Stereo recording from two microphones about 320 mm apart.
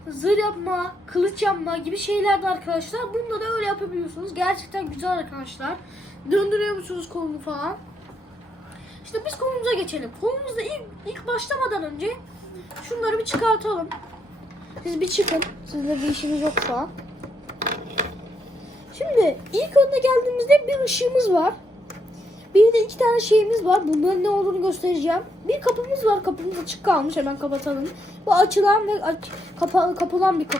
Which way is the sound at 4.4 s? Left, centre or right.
Centre.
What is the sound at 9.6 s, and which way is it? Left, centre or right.
A woman's voice, centre.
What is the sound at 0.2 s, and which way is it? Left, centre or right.
A woman's voice, centre.